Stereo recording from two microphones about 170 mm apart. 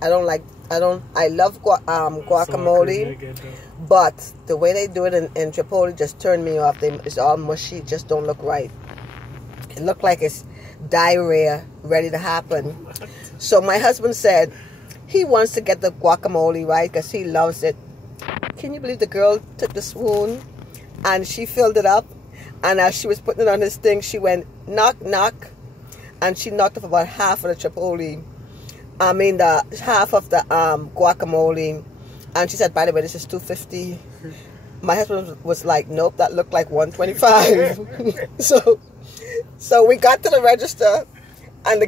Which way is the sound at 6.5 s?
25° right (ahead or behind).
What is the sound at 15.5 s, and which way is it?
Speech, centre (ahead or behind).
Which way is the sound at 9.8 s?
5° left (ahead or behind).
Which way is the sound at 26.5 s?
10° right (ahead or behind).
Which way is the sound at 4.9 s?
5° right (ahead or behind).